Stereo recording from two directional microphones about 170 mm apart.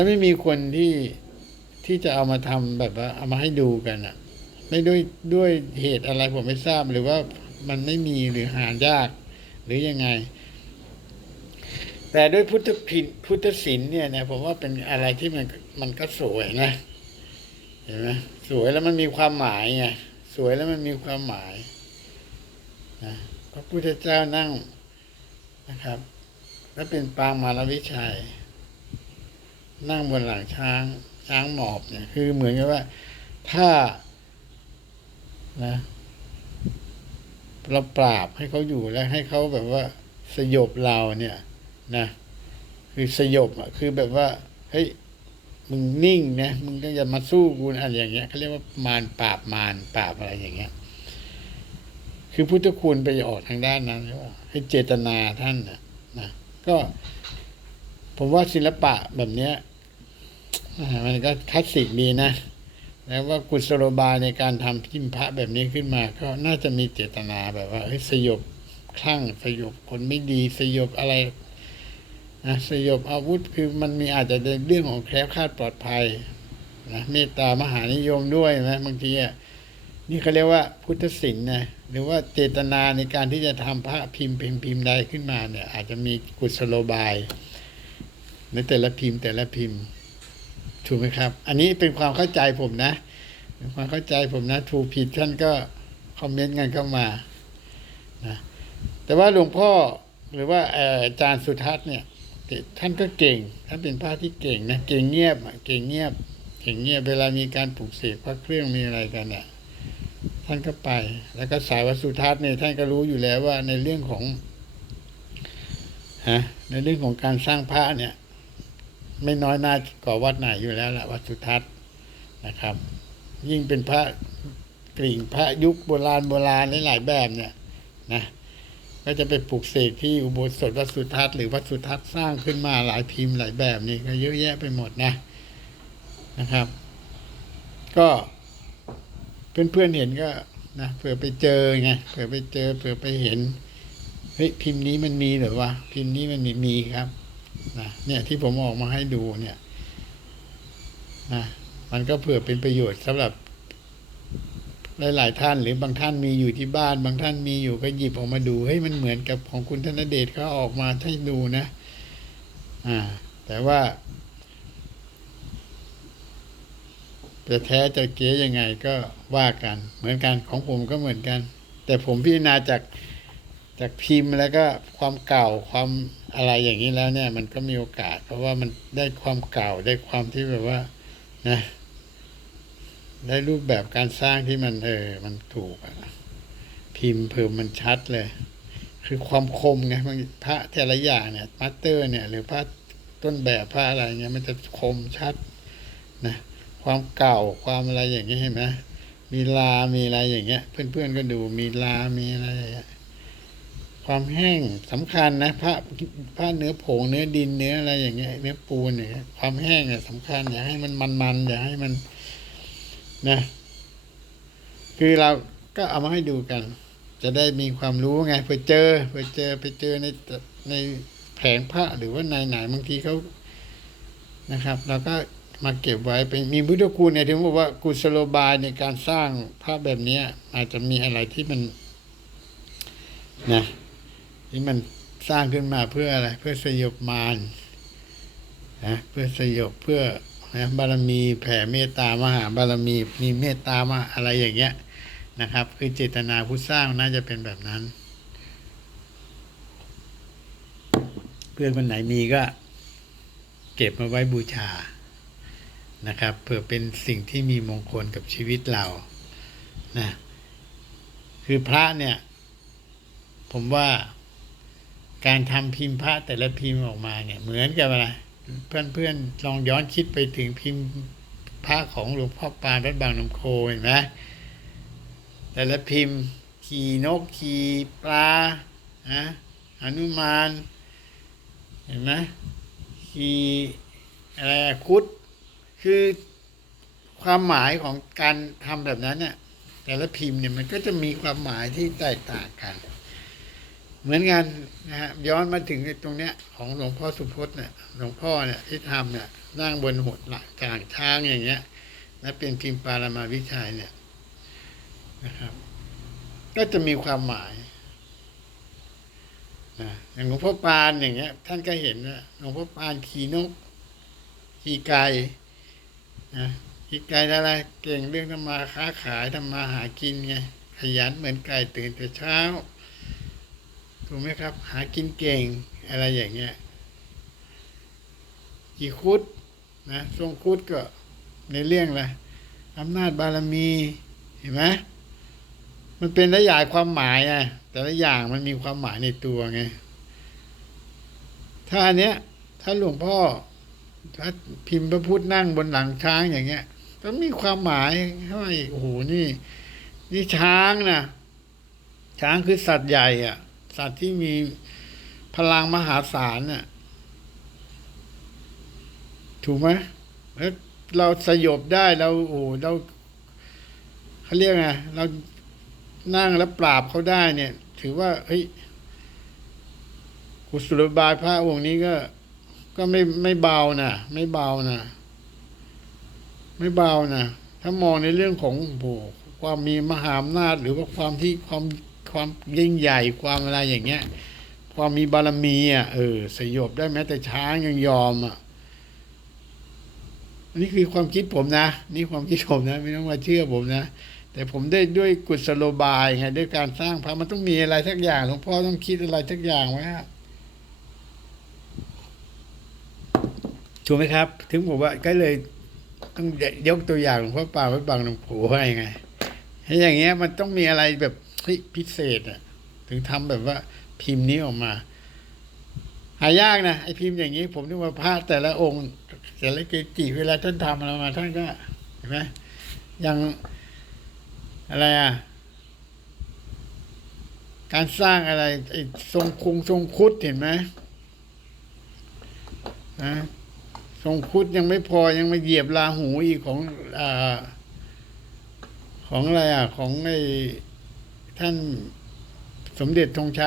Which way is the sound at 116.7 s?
25° right (ahead or behind).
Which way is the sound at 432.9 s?
10° right (ahead or behind).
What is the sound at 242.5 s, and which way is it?
A man's voice, 5° right (ahead or behind).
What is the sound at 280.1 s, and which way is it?
Speech, 10° left (ahead or behind).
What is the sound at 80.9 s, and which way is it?
Speech, 15° right (ahead or behind).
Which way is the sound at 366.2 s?
Centre (ahead or behind).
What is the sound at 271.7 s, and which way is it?
A man's voice, 10° left (ahead or behind).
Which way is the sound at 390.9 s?
5° left (ahead or behind).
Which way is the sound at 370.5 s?
5° right (ahead or behind).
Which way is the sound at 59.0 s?
30° right (ahead or behind).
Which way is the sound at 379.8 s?
10° right (ahead or behind).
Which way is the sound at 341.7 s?
Centre (ahead or behind).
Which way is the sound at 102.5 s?
30° right (ahead or behind).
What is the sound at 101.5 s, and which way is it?
Speech, 25° right (ahead or behind).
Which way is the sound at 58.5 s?
20° right (ahead or behind).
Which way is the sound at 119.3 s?
20° right (ahead or behind).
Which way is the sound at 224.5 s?
10° right (ahead or behind).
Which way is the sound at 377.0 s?
10° right (ahead or behind).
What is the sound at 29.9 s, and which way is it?
A man's voice, 20° right (ahead or behind).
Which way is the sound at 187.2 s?
20° right (ahead or behind).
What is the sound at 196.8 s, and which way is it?
Speech, 35° right (ahead or behind).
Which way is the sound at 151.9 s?
15° right (ahead or behind).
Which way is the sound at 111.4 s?
30° right (ahead or behind).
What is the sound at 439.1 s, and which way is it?
Speech, 5° left (ahead or behind).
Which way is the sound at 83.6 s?
25° right (ahead or behind).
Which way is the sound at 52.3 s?
30° right (ahead or behind).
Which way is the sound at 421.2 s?
Centre (ahead or behind).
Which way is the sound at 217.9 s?
20° right (ahead or behind).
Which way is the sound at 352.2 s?
Centre (ahead or behind).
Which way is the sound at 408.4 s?
5° left (ahead or behind).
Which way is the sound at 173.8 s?
20° right (ahead or behind).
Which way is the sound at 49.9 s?
25° right (ahead or behind).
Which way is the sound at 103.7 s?
20° right (ahead or behind).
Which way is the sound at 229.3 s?
25° right (ahead or behind).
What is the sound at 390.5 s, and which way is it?
Speech, 10° right (ahead or behind).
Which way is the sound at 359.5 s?
10° right (ahead or behind).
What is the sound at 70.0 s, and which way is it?
Speech, 35° right (ahead or behind).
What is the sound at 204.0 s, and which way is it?
Speech, 25° right (ahead or behind).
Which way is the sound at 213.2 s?
20° right (ahead or behind).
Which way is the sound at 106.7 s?
30° right (ahead or behind).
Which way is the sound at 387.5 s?
10° right (ahead or behind).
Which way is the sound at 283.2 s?
10° left (ahead or behind).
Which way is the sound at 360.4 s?
Centre (ahead or behind).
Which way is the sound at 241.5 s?
5° right (ahead or behind).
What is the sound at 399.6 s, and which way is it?
Speech, 15° right (ahead or behind).